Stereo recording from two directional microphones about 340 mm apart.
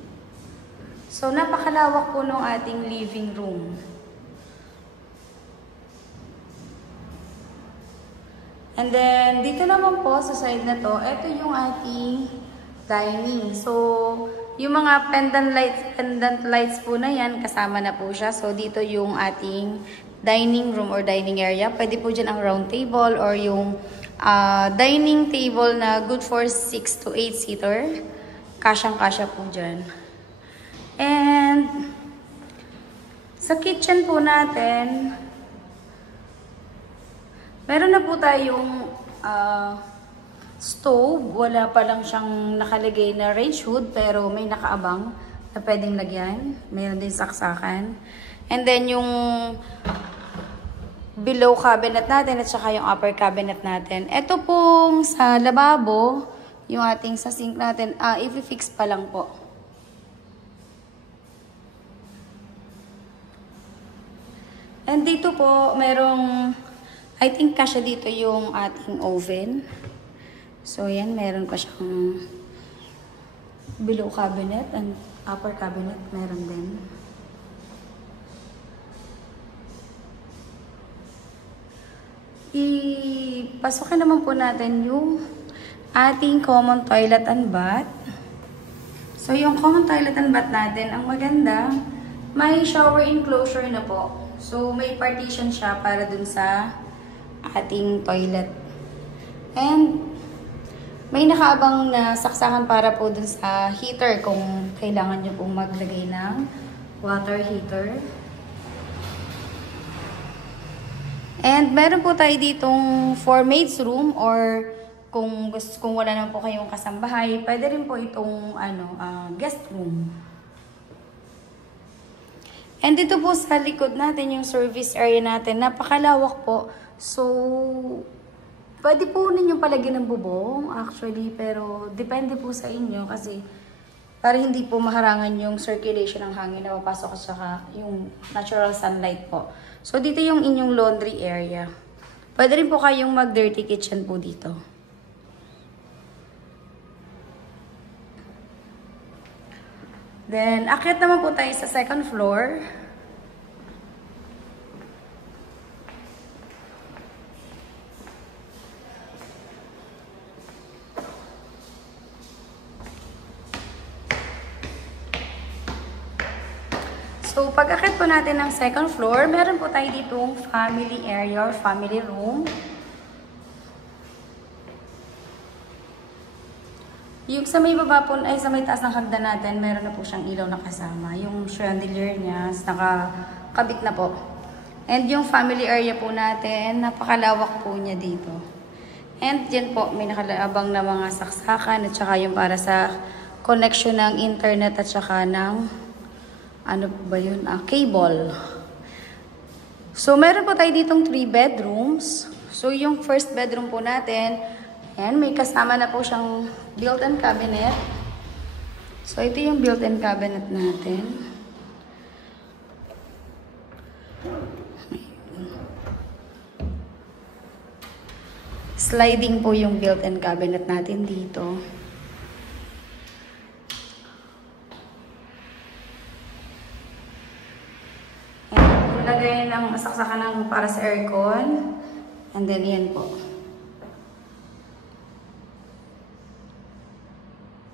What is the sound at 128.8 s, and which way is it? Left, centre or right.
A woman's voice, centre.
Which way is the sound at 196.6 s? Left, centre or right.
Centre.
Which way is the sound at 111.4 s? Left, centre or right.
Centre.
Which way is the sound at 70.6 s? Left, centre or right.
Centre.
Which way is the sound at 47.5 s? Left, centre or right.
Centre.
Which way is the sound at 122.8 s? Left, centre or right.
Centre.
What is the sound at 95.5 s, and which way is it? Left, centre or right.
A woman's voice, centre.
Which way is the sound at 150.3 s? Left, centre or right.
Centre.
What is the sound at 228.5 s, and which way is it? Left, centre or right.
Music, centre.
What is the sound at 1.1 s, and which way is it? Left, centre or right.
A woman's voice, centre.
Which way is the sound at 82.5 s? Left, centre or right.
Centre.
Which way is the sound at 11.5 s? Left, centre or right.
Centre.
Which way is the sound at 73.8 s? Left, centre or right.
Centre.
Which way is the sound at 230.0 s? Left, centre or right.
Centre.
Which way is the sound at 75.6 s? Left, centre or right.
Centre.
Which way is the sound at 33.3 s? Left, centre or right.
Centre.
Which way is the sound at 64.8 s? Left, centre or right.
Centre.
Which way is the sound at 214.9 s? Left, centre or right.
Centre.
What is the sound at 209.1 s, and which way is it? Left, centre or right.
A woman's voice, centre.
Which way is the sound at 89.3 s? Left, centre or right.
Centre.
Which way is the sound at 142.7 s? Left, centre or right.
Centre.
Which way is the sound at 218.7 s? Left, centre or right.
Centre.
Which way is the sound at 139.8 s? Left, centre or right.
Centre.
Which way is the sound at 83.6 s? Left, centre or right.
Centre.